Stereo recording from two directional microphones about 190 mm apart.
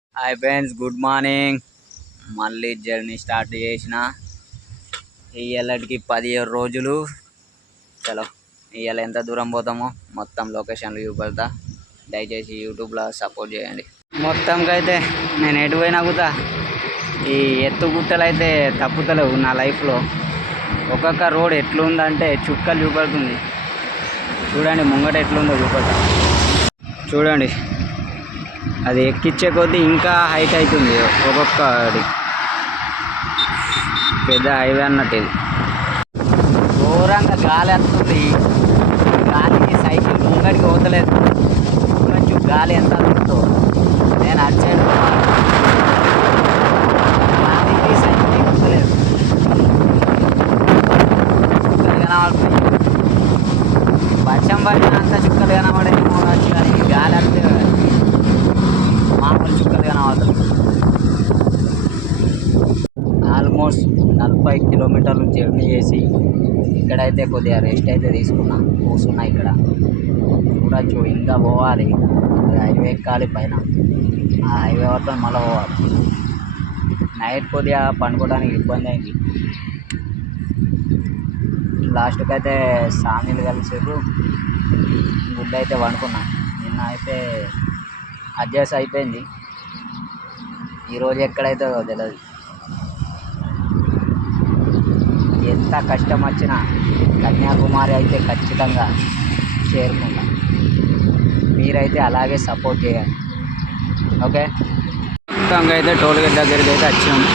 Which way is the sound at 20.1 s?
40° left (ahead or behind).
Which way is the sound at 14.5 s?
Centre (ahead or behind).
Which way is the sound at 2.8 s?
Centre (ahead or behind).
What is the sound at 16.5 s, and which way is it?
Music, 40° left (ahead or behind).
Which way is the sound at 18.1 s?
Centre (ahead or behind).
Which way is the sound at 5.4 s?
Centre (ahead or behind).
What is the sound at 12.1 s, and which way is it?
Speech, centre (ahead or behind).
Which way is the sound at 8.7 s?
Centre (ahead or behind).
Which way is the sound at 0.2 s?
Centre (ahead or behind).